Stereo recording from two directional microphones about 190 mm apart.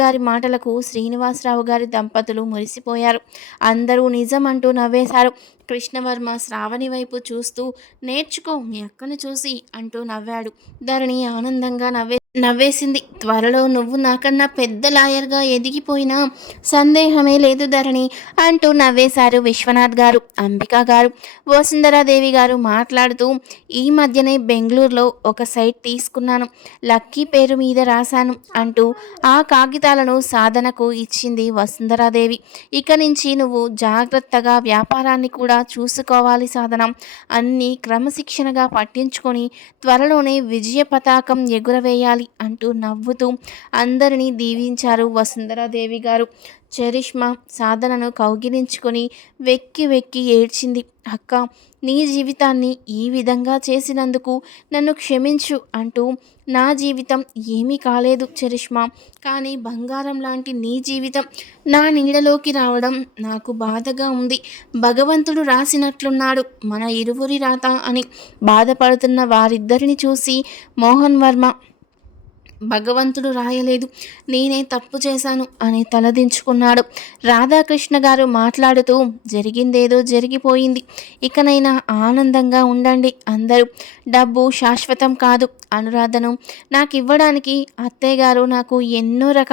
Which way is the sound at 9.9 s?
5° left (ahead or behind).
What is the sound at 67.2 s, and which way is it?
A woman's voice, 40° left (ahead or behind).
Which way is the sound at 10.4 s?
35° left (ahead or behind).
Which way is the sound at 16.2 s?
25° left (ahead or behind).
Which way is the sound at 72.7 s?
40° left (ahead or behind).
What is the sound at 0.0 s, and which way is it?
A woman's voice, 40° left (ahead or behind).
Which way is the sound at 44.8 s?
45° left (ahead or behind).